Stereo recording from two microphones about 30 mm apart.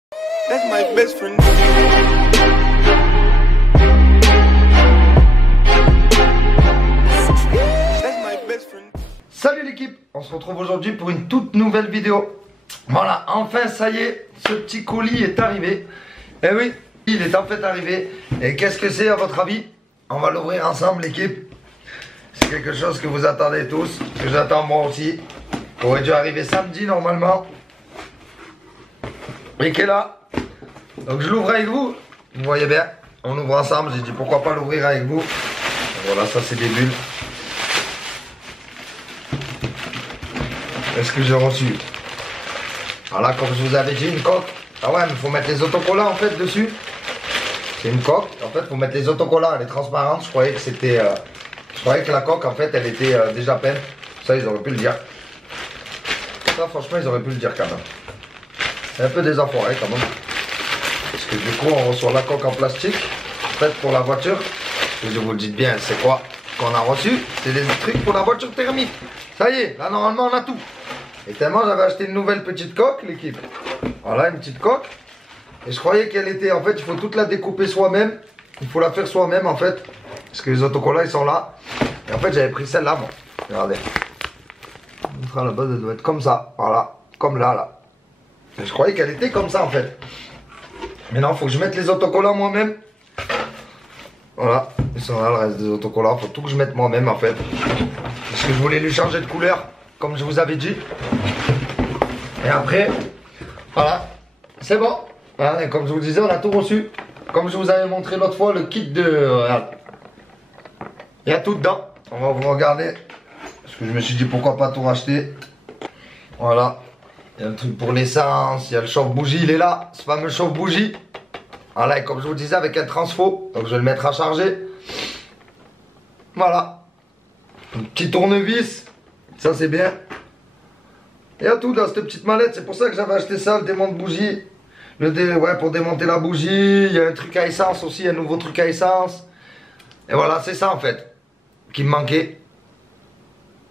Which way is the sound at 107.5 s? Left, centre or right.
Centre.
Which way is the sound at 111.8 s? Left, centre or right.
Centre.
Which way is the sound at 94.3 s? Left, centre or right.
Centre.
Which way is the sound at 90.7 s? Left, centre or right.
Centre.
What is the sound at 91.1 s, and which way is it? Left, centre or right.
A man's voice, centre.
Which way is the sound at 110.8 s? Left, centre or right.
Centre.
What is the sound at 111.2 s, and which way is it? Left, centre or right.
Speech, centre.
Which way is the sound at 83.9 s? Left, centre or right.
Centre.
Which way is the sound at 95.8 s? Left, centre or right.
Centre.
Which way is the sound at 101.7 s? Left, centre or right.
Centre.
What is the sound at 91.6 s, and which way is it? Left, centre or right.
Dishes, centre.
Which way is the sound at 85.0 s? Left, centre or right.
Centre.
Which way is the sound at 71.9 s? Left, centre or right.
Centre.